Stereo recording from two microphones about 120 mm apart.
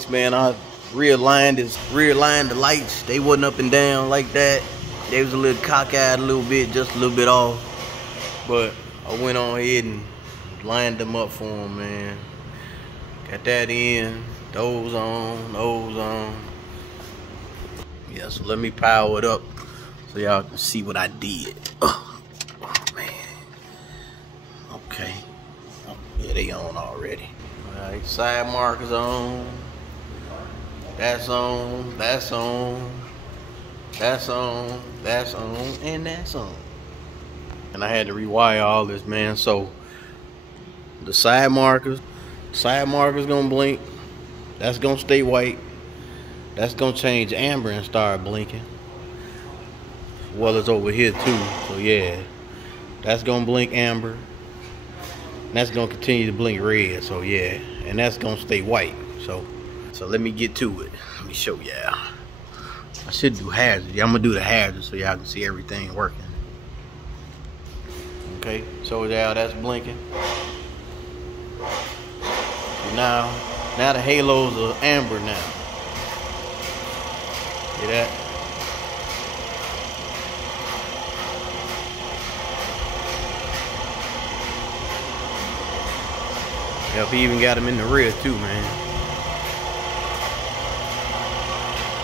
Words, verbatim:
Man, I realigned his realigned the lights. They wasn't up and down like that. They was a little cockeyed a little bit, just a little bit off. But I went on ahead and lined them up for him, man. Got that in, those on, those on. Yeah, so let me power it up so y'all can see what I did. Oh, oh man. Okay. Oh, yeah, they on already. All right, side markers on. That's on, that's on, that's on, that's on, and that's on. And I had to rewire all this, man. So the side markers, side markers gonna blink. That's gonna stay white. That's gonna change amber and start blinking. Well, it's over here too. So yeah, that's gonna blink amber. And that's gonna continue to blink red. So yeah, and that's gonna stay white. So. So let me get to it. Let me show y'all. I should do hazard. Yeah, I'm gonna do the hazard so y'all can see everything working. Okay, so y'all that's blinking. Now, now the halos are amber now. See that? Yep, he even got them in the rear too, man.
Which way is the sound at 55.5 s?
5° left (ahead or behind).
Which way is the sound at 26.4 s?
15° left (ahead or behind).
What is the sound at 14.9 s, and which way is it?
Speech, 15° left (ahead or behind).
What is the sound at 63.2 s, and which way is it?
Speech, 30° left (ahead or behind).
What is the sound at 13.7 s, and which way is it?
Speech, 20° left (ahead or behind).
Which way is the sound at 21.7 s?
40° left (ahead or behind).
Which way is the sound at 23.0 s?
35° left (ahead or behind).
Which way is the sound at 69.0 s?
5° left (ahead or behind).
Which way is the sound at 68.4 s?
10° left (ahead or behind).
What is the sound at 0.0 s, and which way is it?
Speech, 10° left (ahead or behind).